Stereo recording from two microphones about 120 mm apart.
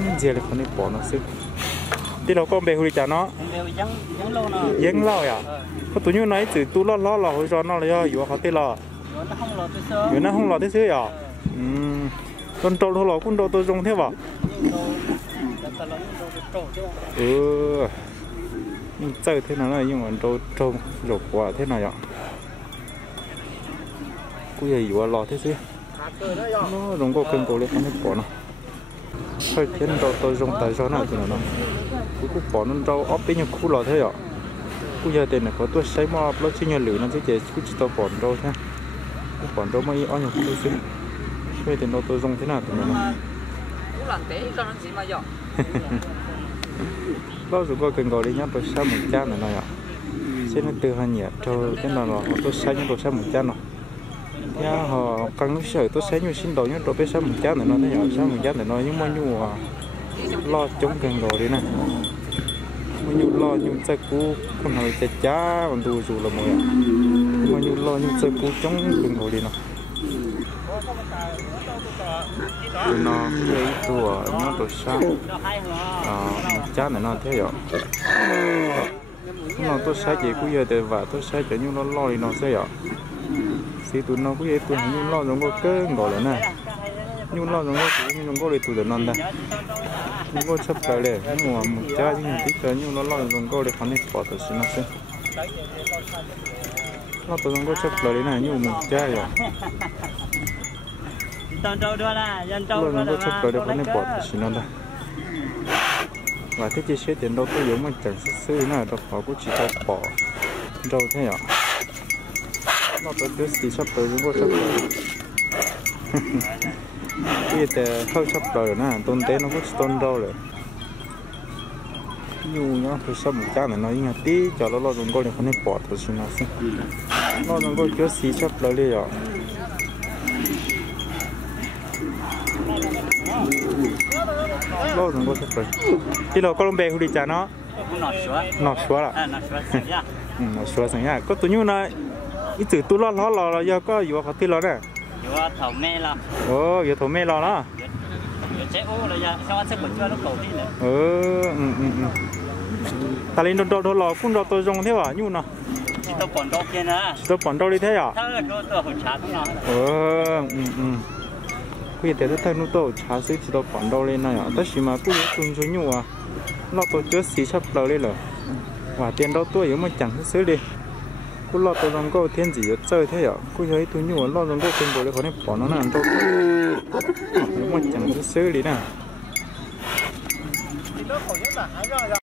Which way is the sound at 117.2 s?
10° left (ahead or behind).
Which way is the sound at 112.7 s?
15° left (ahead or behind).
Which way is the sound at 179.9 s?
10° left (ahead or behind).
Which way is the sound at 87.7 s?
5° left (ahead or behind).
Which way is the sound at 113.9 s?
30° right (ahead or behind).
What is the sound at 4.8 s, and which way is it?
Speech, 5° right (ahead or behind).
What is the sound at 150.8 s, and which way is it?
Speech, 5° right (ahead or behind).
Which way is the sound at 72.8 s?
15° left (ahead or behind).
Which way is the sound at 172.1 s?
5° right (ahead or behind).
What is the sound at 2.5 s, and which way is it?
Speech, 5° left (ahead or behind).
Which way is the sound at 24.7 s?
5° right (ahead or behind).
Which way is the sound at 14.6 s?
35° right (ahead or behind).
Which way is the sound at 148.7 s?
25° left (ahead or behind).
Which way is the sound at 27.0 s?
10° right (ahead or behind).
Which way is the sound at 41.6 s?
5° right (ahead or behind).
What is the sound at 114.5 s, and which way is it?
Goat, 10° left (ahead or behind).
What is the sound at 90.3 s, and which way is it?
Speech, 5° left (ahead or behind).